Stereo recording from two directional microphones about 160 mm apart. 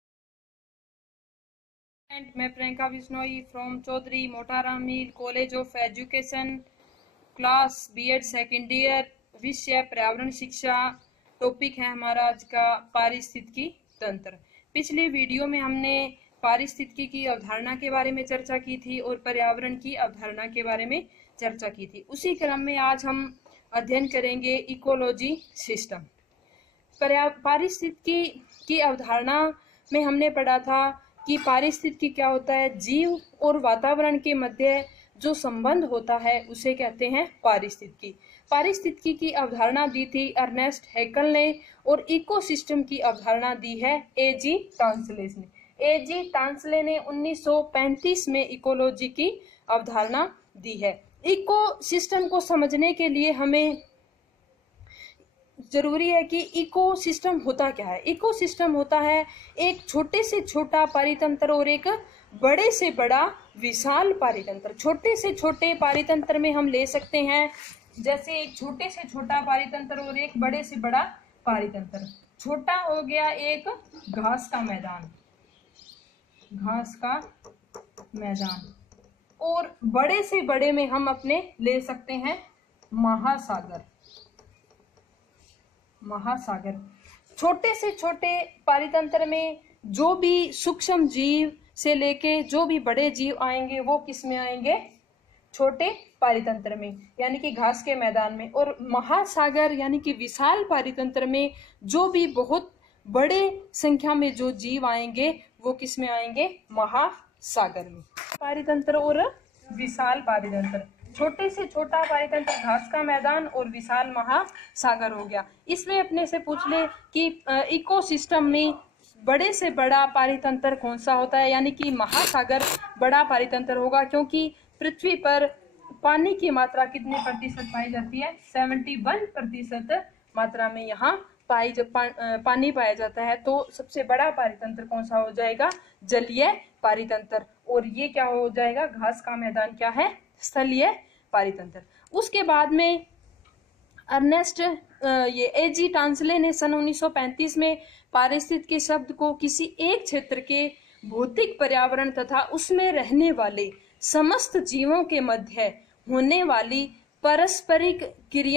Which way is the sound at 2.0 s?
25° left (ahead or behind).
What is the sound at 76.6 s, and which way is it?
Speech, 10° left (ahead or behind).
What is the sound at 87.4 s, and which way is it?
A woman's voice, 25° left (ahead or behind).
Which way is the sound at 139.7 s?
25° left (ahead or behind).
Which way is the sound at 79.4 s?
10° left (ahead or behind).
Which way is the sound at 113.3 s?
15° left (ahead or behind).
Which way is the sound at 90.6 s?
30° left (ahead or behind).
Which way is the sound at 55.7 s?
20° left (ahead or behind).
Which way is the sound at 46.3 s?
15° left (ahead or behind).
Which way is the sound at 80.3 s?
20° left (ahead or behind).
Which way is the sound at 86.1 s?
10° left (ahead or behind).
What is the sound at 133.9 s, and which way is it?
A woman's voice, 15° left (ahead or behind).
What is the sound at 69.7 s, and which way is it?
A woman's voice, 5° left (ahead or behind).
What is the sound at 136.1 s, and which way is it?
A woman's voice, 30° left (ahead or behind).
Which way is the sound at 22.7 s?
25° left (ahead or behind).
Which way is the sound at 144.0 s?
30° left (ahead or behind).